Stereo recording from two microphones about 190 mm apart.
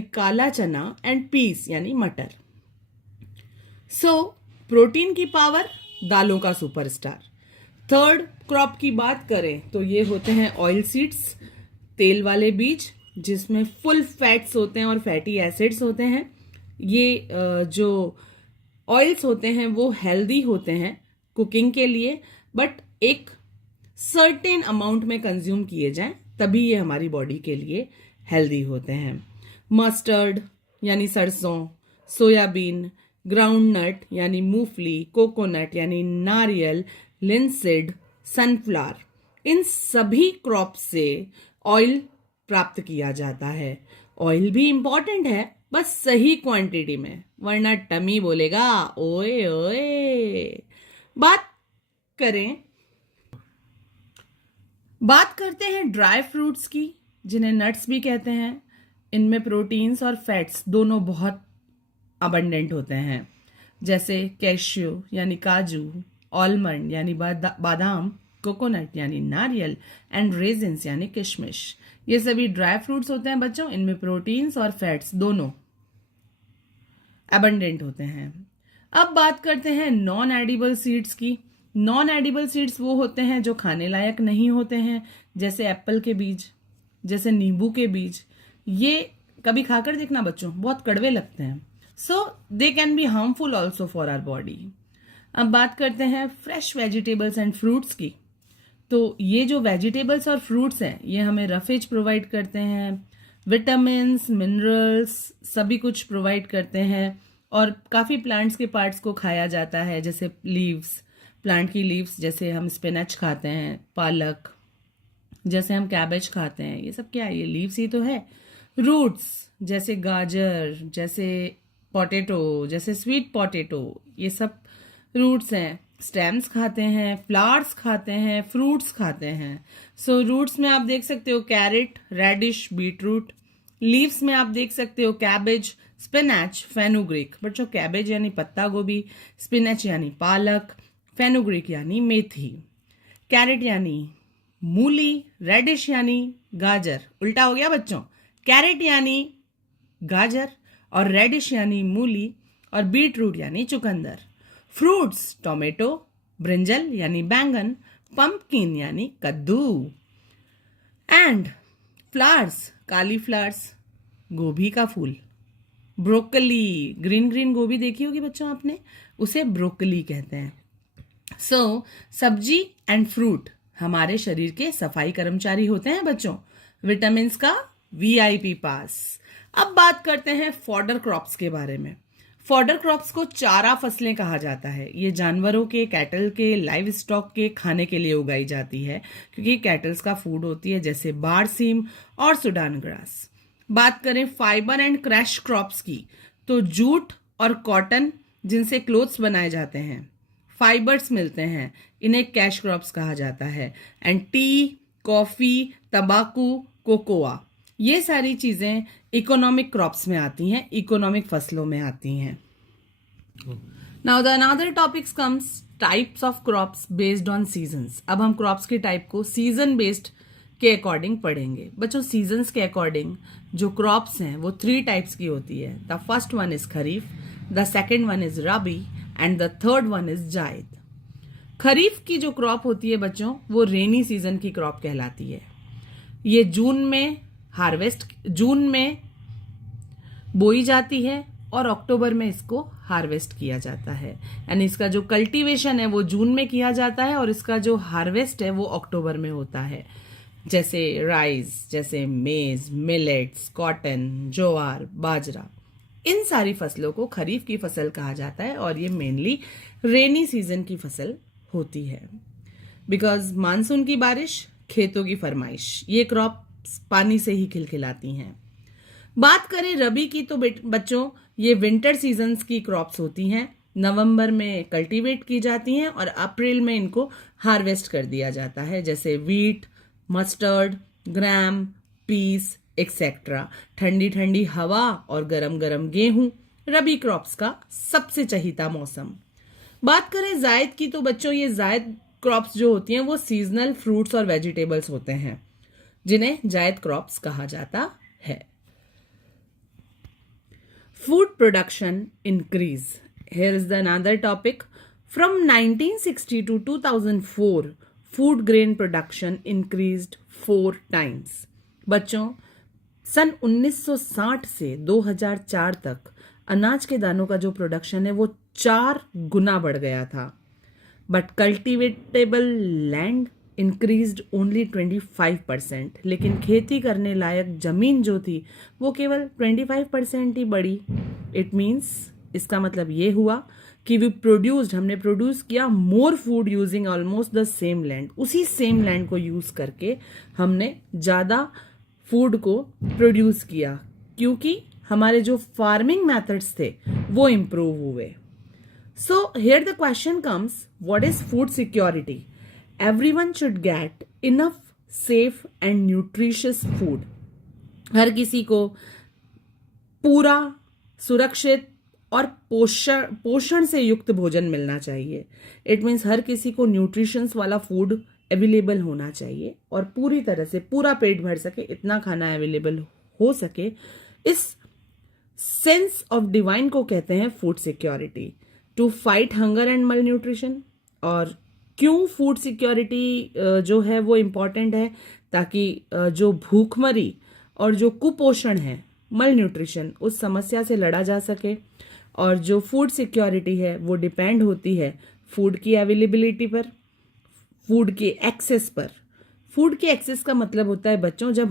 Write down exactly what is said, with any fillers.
काला चना and piece यानी मटर। सो प्रोटीन की पावर, दालों का सुपरस्टार। थर्ड क्रॉप की बात करें तो ये होते हैं ऑयल सीड्स, तेल वाले बीज जिसमें फुल फैट्स होते हैं और फैटी एसिड्स होते हैं। ये जो ऑयल्स होते हैं वो हेल्दी होते हैं कुकिंग के लिए, बट एक सर्टेन अमाउंट में कंज्यूम किए जाएं तभी ये हमारी बॉडी के लिए हेल्दी होते हैं। मस्टर्ड यानी सरसों, सोयाबीन, ग्राउंडनट यानी मूंगफली, कोकोनट यानी नारियल, लिंसीड, सनफ्लावर, इन सभी क्रॉप से ऑयल प्राप्त किया जाता है। ऑयल भी इंपॉर्टेंट है, बस सही क्वांटिटी में, वरना टमी बोलेगा ओए ओए। बात करें बात करते हैं ड्राई फ्रूट्स की, जिन्हें नट्स भी कहते हैं। इनमें प्रोटीन्स और फैट्स दोनों बहुत अबंडेंट होते हैं, जैसे कैश्यू यानी काजू, आलमंड यानी बादाम, कोकोनट यानी नारियल एंड रेजिन्स यानी किशमिश। ये सभी ड्राई फ्रूट्स होते हैं बच्चों। इनमें प्रोटीन्स और फैट्स दोनों अबंडेंट होते हैं। अब बात करते हैं नॉन एडिबल सीड्स की। नॉन एडिबल सीड्स वो होते हैं जो खाने लायक नहीं होते हैं, जैसे एप्पल के बीज, जैसे नींबू के बीज। ये कभी खाकर देखना बच्चों, बहुत कड़वे लगते हैं। सो they can be harmful also for our body. अब बात करते हैं फ्रेश वेजिटेबल्स एंड फ्रूट्स की। तो ये जो वेजिटेबल्स और फ्रूट्स हैं ये हमें रफेज प्रोवाइड करते हैं, विटामिन्स, मिनरल्स सभी कुछ प्रोवाइड करते हैं। और काफ़ी प्लांट्स के पार्ट्स को खाया जाता है, जैसे लीव्स, प्लांट की लीव्स, जैसे हम स्पिनच खाते हैं, पालक, जैसे हम कैबेज खाते हैं। ये सब क्या है? ये लीव्स ही तो है। रूट्स जैसे गाजर, जैसे पोटैटो, जैसे स्वीट पोटैटो, ये सब रूट्स हैं। स्टेम्स खाते हैं, फ्लावर्स खाते हैं, फ्रूट्स खाते हैं। सो so, रूट्स में आप देख सकते हो कैरेट, रेडिश, बीटरूट। लीव्स में आप देख सकते हो कैबेज, स्पिनच, फेनुग्रीक। बच्चों कैबेज यानी पत्ता गोभी, स्पिनच यानी पालक, फेनुग्रीक यानी मेथी, कैरेट यानी मूली, रेडिश यानी गाजर। उल्टा हो गया बच्चों, कैरेट यानी गाजर और रेडिश यानी मूली और बीटरूट यानी चुकंदर। फ्रूट्स टोमेटो, ब्रिंजल यानी बैंगन, पंपकिन यानी कद्दू। एंड फ्लावर्स काली फ्लावर्स, गोभी का फूल, ब्रोकली, ग्रीन ग्रीन गोभी देखी होगी बच्चों आपने, उसे ब्रोकली कहते हैं। सो so, सब्जी एंड फ्रूट हमारे शरीर के सफाई कर्मचारी होते हैं बच्चों, विटामिन का वीआईपी पास। अब बात करते हैं फॉडर क्रॉप्स के बारे में। फॉडर क्रॉप्स को चारा फसलें कहा जाता है। ये जानवरों के, कैटल के, लाइव स्टॉक के खाने के लिए उगाई जाती है, क्योंकि कैटल्स का फूड होती है, जैसे बारसीम और सुडान ग्रास। बात करें फाइबर एंड क्रैश क्रॉप्स की, तो जूट और कॉटन जिनसे क्लोथ्स बनाए जाते हैं, फाइबर्स मिलते हैं, इन्हें कैश क्रॉप्स कहा जाता है। एंड टी, कॉफी, तंबाकू, कोकोआ, ये सारी चीजें इकोनॉमिक क्रॉप्स में आती हैं, इकोनॉमिक फसलों में आती हैं। Now the another topics comes types of crops based on seasons. अब हम crops के type को season based के अकॉर्डिंग पढ़ेंगे. बच्चों सीजन्स के अकॉर्डिंग जो क्रॉप्स हैं वो थ्री टाइप्स की होती है. The first one is kharif, the second one is rabi and the third one is जायद. खरीफ की जो क्रॉप होती है बच्चों वो रेनी सीजन की क्रॉप कहलाती है. ये जून में हार्वेस्ट जून में बोई जाती है और अक्टूबर में इसको हार्वेस्ट किया जाता है. यानी इसका जो कल्टीवेशन है वो जून में किया जाता है और इसका जो हार्वेस्ट है वो अक्टूबर में होता है. जैसे राइस, जैसे मेज, मिलेट्स, कॉटन, ज्वार, बाजरा, इन सारी फसलों को खरीफ की फसल कहा जाता है और ये मेनली रेनी सीजन की फसल होती है. बिकॉज मानसून की बारिश, खेतों की फरमाइश, ये क्रॉप्स पानी से ही खिलखिलाती हैं. बात करें रबी की तो बच्चों ये विंटर सीजन्स की क्रॉप्स होती हैं. नवंबर में कल्टीवेट की जाती हैं और अप्रैल में इनको हार्वेस्ट कर दिया जाता है. जैसे वीट, मस्टर्ड, ग्राम, पीस एक्सेट्रा. ठंडी ठंडी हवा और गरम गरम गेहूं रबी क्रॉप्स का सबसे चहीता मौसम. बात करें जायद की तो बच्चों ये जायद क्रॉप्स जो होती हैं वो सीजनल फ्रूट्स और वेजिटेबल्स होते हैं जिन्हें जायद क्रॉप्स कहा जाता है. Food production increase. Here is the another topic. From nineteen sixty to two thousand four, food grain production increased four times. बच्चों सन उन्नीस सौ साठ से दो हज़ार चार तक अनाज के दानों का जो प्रोडक्शन है वो चार गुना बढ़ गया था. बट कल्टिवेटेबल लैंड इंक्रीज्ड ओनली पच्चीस परसेंट. लेकिन खेती करने लायक जमीन जो थी वो केवल पच्चीस परसेंट ही बढ़ी. इट मीन्स इसका मतलब ये हुआ कि वी प्रोड्यूस्ड हमने प्रोड्यूस किया more food using almost the same land. उसी सेम लैंड को यूज करके हमने ज़्यादा फूड को प्रोड्यूस किया क्योंकि हमारे जो फार्मिंग मेथड्स थे वो इम्प्रूव हुए. So here the question comes, what is food security? Everyone should get enough safe and nutritious food. हर किसी को पूरा सुरक्षित और पोषण पोषण से युक्त भोजन मिलना चाहिए. इट मीन्स हर किसी को न्यूट्रिशंस वाला फूड अवेलेबल होना चाहिए और पूरी तरह से पूरा पेट भर सके इतना खाना अवेलेबल हो सके. इस सेंस ऑफ डिवाइन को कहते हैं food security. To fight hunger and मल न्यूट्रिशन. और क्यों फूड सिक्योरिटी जो है वो इम्पॉर्टेंट है? ताकि जो भूखमरी और जो कुपोषण है, मल न्यूट्रिशन, उस समस्या से लड़ा जा सके. और जो फूड सिक्योरिटी है वो डिपेंड होती है फूड की अवेलेबिलिटी पर, फूड के एक्सेस पर. फूड के एक्सेस का मतलब होता है बच्चों जब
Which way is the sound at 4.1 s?
40° left (ahead or behind).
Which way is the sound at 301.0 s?
35° left (ahead or behind).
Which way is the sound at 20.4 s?
35° left (ahead or behind).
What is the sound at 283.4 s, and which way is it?
Speech, 30° left (ahead or behind).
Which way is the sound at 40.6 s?
30° left (ahead or behind).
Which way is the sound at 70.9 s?
40° left (ahead or behind).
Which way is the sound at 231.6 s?
25° left (ahead or behind).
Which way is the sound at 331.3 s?
30° left (ahead or behind).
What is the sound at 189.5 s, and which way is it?
A woman's voice, 40° left (ahead or behind).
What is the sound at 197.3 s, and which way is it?
A woman's voice, 40° left (ahead or behind).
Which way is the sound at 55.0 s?
40° left (ahead or behind).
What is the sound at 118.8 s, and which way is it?
Speech, 45° left (ahead or behind).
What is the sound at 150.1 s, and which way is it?
A woman's voice, 40° left (ahead or behind).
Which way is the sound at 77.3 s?
40° left (ahead or behind).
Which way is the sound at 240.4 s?
25° left (ahead or behind).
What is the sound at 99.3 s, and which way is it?
Speech, 35° left (ahead or behind).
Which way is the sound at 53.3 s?
Centre (ahead or behind).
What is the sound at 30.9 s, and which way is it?
Speech, 35° left (ahead or behind).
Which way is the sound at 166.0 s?
45° left (ahead or behind).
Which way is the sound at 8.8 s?
35° left (ahead or behind).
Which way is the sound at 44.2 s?
30° left (ahead or behind).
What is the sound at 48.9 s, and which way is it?
Speech, 25° left (ahead or behind).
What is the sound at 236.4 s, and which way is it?
Speech, 25° left (ahead or behind).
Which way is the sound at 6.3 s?
25° left (ahead or behind).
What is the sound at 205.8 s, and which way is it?
A woman's voice, 45° left (ahead or behind).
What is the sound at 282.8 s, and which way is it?
A woman's voice, 30° left (ahead or behind).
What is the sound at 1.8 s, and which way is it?
Speech, 30° left (ahead or behind).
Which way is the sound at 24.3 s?
30° left (ahead or behind).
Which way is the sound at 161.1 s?
45° left (ahead or behind).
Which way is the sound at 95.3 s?
40° left (ahead or behind).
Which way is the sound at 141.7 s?
45° left (ahead or behind).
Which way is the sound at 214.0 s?
25° left (ahead or behind).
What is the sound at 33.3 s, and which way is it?
Speech, 35° left (ahead or behind).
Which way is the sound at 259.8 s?
30° left (ahead or behind).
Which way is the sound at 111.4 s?
40° left (ahead or behind).